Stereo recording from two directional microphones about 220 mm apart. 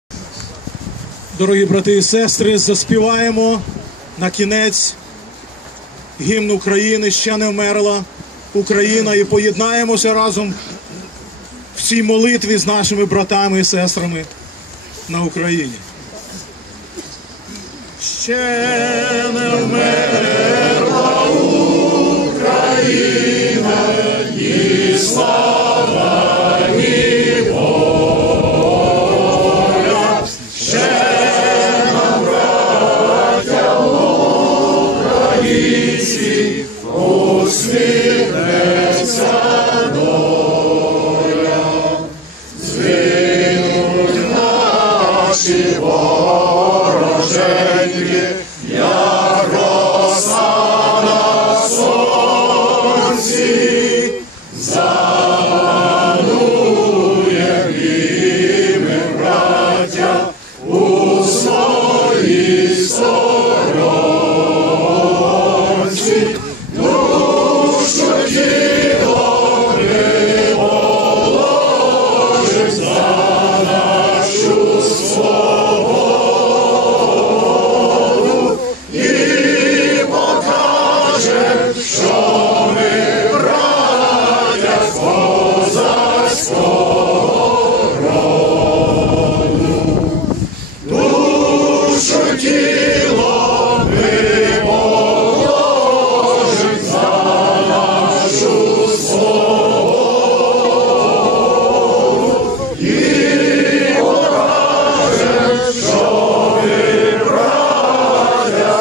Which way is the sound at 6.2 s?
30° left (ahead or behind).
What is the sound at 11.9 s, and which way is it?
A man's voice, 30° left (ahead or behind).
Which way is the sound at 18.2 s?
30° left (ahead or behind).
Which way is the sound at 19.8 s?
40° right (ahead or behind).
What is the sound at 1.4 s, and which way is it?
A man's voice, 30° left (ahead or behind).